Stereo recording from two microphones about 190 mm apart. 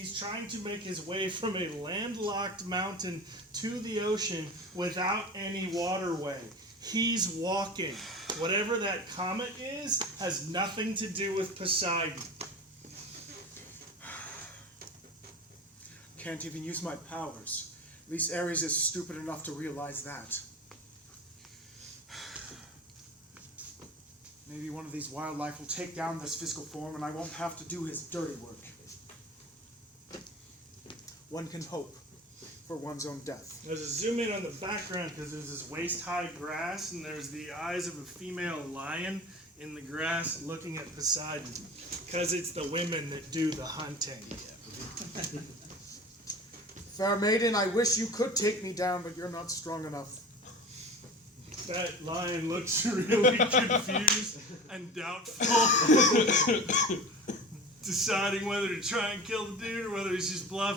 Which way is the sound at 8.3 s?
25° right (ahead or behind).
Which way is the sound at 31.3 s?
20° left (ahead or behind).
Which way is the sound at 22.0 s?
Centre (ahead or behind).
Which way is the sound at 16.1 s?
5° left (ahead or behind).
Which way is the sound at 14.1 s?
10° left (ahead or behind).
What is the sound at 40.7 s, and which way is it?
Speech, 20° right (ahead or behind).